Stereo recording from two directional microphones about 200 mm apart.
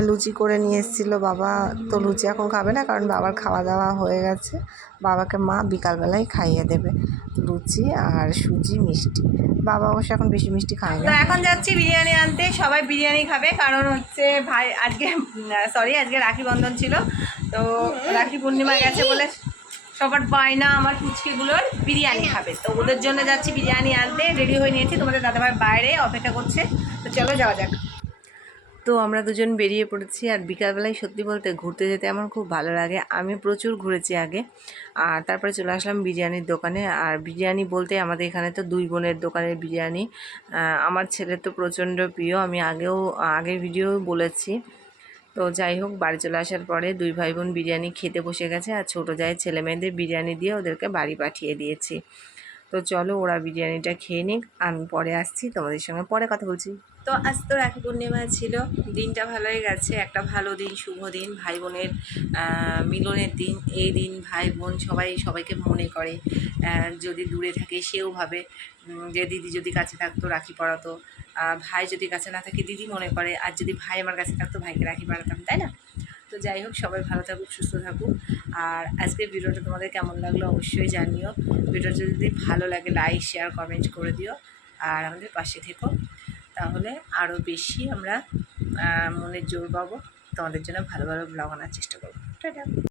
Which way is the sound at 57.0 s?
10° left (ahead or behind).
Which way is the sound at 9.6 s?
20° right (ahead or behind).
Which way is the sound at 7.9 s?
20° right (ahead or behind).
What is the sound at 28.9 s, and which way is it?
Speech, 10° right (ahead or behind).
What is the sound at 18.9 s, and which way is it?
Speech, 10° left (ahead or behind).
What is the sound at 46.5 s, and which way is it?
Speech, 5° right (ahead or behind).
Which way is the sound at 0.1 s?
10° right (ahead or behind).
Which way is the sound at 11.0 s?
5° left (ahead or behind).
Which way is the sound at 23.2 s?
5° left (ahead or behind).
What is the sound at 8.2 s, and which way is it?
Speech, 5° right (ahead or behind).